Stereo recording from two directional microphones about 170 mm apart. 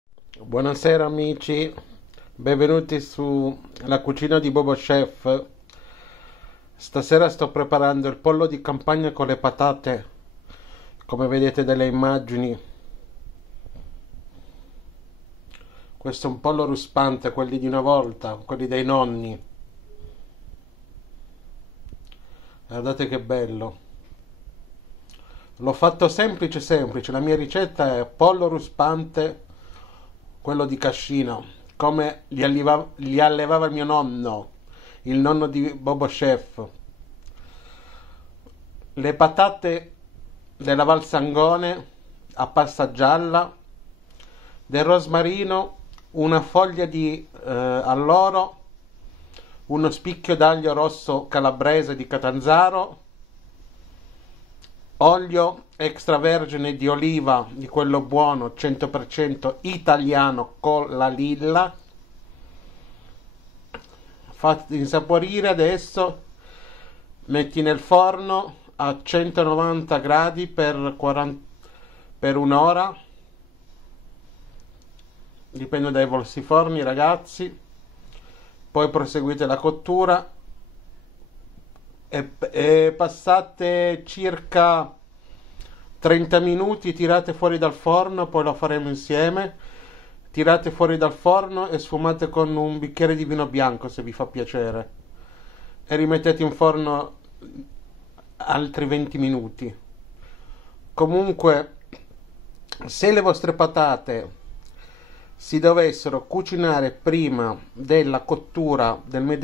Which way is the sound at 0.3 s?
15° left (ahead or behind).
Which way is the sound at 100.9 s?
10° left (ahead or behind).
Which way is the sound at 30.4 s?
15° left (ahead or behind).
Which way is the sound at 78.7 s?
15° left (ahead or behind).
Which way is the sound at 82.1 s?
10° left (ahead or behind).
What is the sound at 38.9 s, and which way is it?
Speech, 10° left (ahead or behind).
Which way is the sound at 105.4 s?
15° left (ahead or behind).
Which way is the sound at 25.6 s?
15° left (ahead or behind).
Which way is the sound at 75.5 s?
10° left (ahead or behind).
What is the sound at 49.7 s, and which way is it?
Speech, 10° left (ahead or behind).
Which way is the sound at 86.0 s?
10° left (ahead or behind).